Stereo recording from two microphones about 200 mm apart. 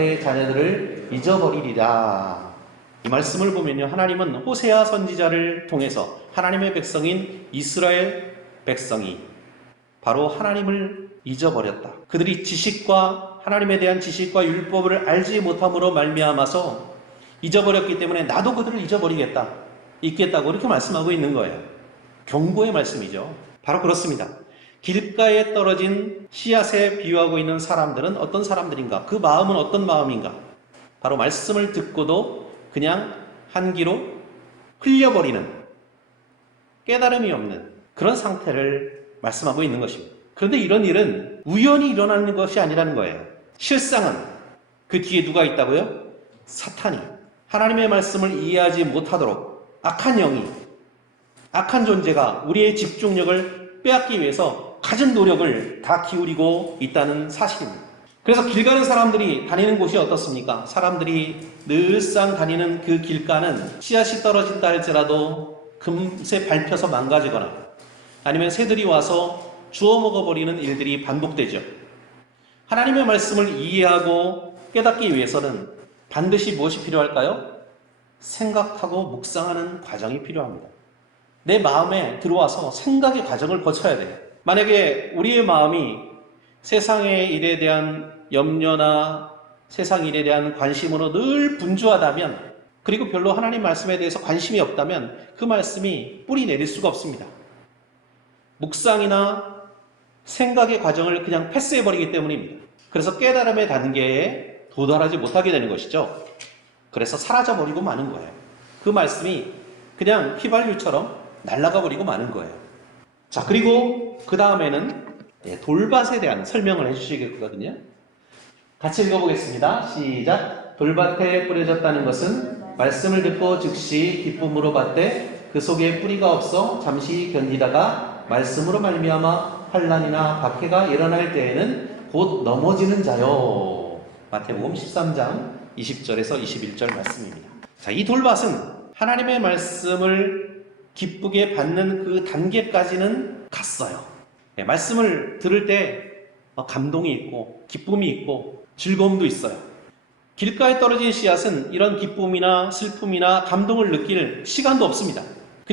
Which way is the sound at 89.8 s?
30° right (ahead or behind).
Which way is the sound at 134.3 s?
25° right (ahead or behind).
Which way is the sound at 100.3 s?
30° right (ahead or behind).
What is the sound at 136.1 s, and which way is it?
A man's voice, 30° right (ahead or behind).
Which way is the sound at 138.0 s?
30° right (ahead or behind).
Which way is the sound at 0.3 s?
30° right (ahead or behind).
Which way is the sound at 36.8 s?
30° right (ahead or behind).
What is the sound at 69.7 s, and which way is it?
A man's voice, 30° right (ahead or behind).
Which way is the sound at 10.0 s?
30° right (ahead or behind).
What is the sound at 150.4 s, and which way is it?
A man's voice, 30° right (ahead or behind).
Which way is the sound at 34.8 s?
30° right (ahead or behind).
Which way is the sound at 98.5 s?
30° right (ahead or behind).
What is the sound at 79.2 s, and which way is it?
A man's voice, 30° right (ahead or behind).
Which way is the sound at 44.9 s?
30° right (ahead or behind).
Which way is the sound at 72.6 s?
30° right (ahead or behind).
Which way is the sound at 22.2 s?
25° right (ahead or behind).